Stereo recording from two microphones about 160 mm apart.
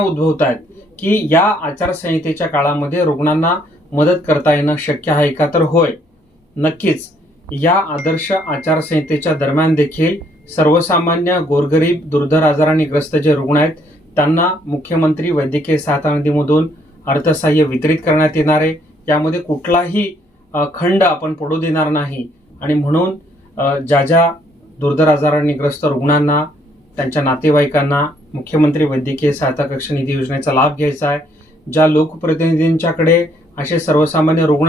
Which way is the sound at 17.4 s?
15° left (ahead or behind).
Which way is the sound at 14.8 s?
15° left (ahead or behind).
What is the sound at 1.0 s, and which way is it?
Speech, 10° left (ahead or behind).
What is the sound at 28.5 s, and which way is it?
Speech, 10° left (ahead or behind).